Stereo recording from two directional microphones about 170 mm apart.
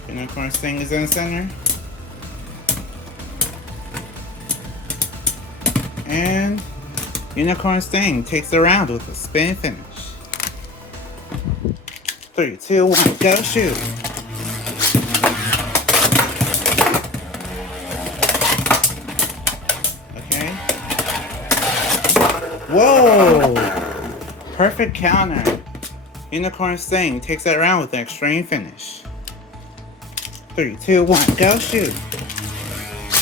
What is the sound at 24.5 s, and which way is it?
Speech, 45° left (ahead or behind).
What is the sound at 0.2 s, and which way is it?
Speech, 50° left (ahead or behind).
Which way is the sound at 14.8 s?
15° left (ahead or behind).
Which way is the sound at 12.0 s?
40° left (ahead or behind).